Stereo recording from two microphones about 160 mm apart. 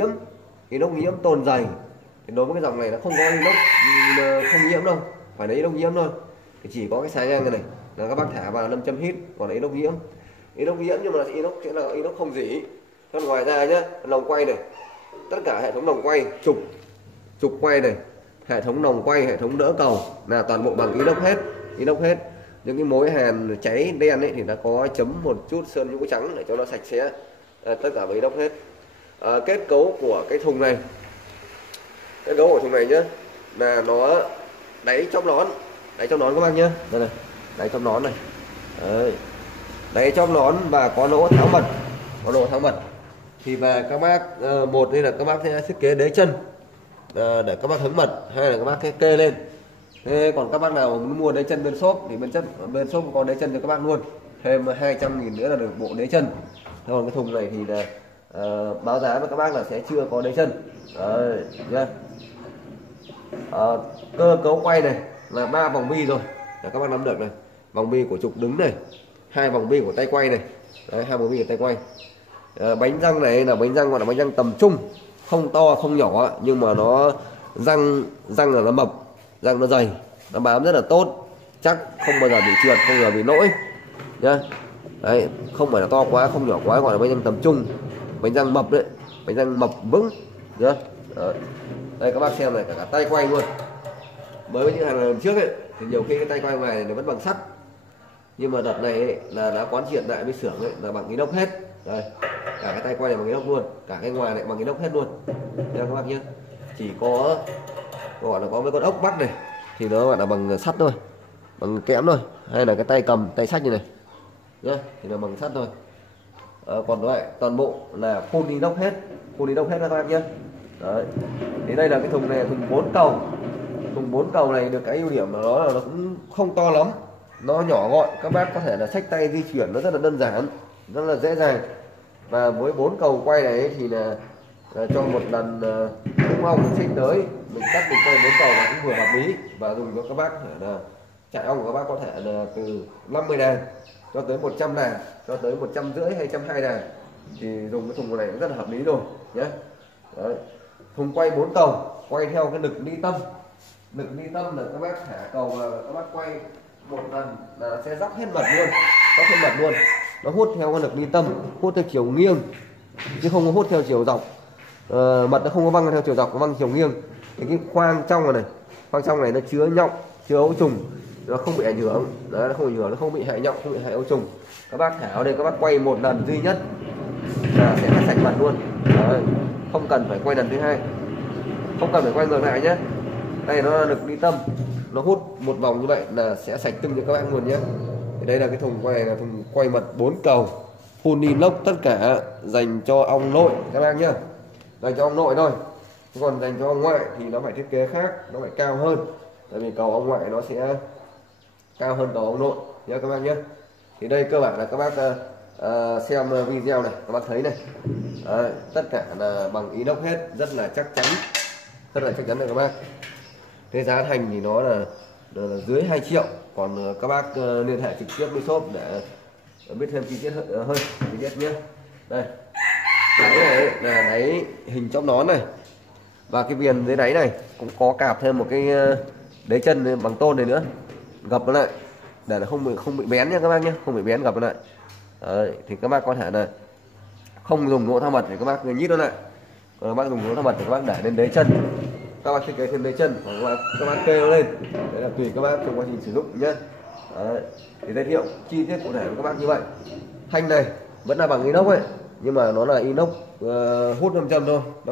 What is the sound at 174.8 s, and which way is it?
Speech, 15° left (ahead or behind).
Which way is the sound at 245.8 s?
15° left (ahead or behind).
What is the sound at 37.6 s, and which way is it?
Speech, 20° left (ahead or behind).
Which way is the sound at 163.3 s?
30° left (ahead or behind).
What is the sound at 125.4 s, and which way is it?
Speech, 40° left (ahead or behind).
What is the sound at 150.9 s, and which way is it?
A man's voice, 15° left (ahead or behind).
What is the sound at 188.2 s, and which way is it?
A man's voice, 50° left (ahead or behind).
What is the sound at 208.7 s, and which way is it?
A man's voice, 20° left (ahead or behind).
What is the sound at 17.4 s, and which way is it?
A man's voice, 60° left (ahead or behind).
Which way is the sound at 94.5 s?
45° left (ahead or behind).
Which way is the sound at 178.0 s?
15° left (ahead or behind).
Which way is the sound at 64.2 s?
25° left (ahead or behind).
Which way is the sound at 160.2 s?
25° left (ahead or behind).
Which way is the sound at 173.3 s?
35° left (ahead or behind).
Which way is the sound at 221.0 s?
5° left (ahead or behind).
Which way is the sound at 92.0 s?
35° left (ahead or behind).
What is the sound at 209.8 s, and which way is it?
A man's voice, 45° left (ahead or behind).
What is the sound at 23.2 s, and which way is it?
Speech, 60° left (ahead or behind).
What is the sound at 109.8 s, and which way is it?
A man's voice, 40° left (ahead or behind).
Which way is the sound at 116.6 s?
40° left (ahead or behind).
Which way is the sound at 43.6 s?
65° left (ahead or behind).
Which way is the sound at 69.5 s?
50° left (ahead or behind).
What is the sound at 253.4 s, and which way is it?
A man's voice, 45° left (ahead or behind).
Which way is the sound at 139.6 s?
40° left (ahead or behind).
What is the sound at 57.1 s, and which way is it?
A man's voice, 30° left (ahead or behind).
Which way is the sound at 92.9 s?
35° left (ahead or behind).